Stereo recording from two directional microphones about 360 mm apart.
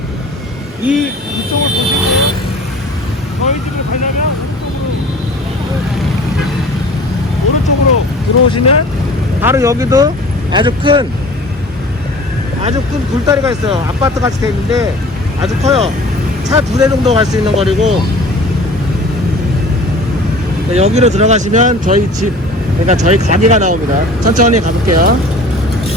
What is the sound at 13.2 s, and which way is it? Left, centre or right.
Speech, centre.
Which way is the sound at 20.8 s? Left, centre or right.
Centre.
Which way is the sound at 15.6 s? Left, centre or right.
Centre.